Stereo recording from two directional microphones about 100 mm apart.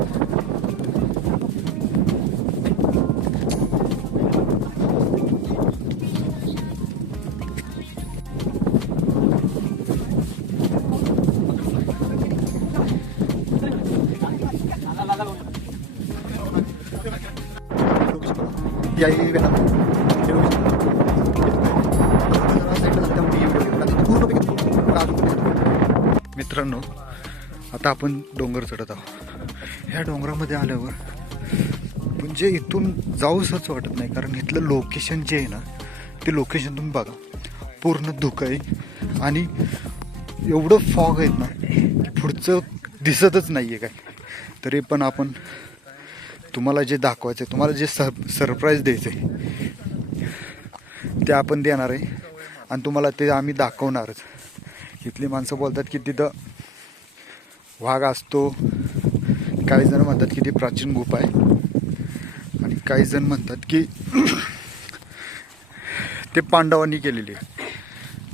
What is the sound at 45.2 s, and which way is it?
A man's voice, 60° right (ahead or behind).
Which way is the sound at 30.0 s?
Centre (ahead or behind).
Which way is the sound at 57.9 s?
25° right (ahead or behind).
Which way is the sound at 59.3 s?
35° right (ahead or behind).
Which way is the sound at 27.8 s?
15° right (ahead or behind).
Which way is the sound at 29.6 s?
15° right (ahead or behind).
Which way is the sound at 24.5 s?
Centre (ahead or behind).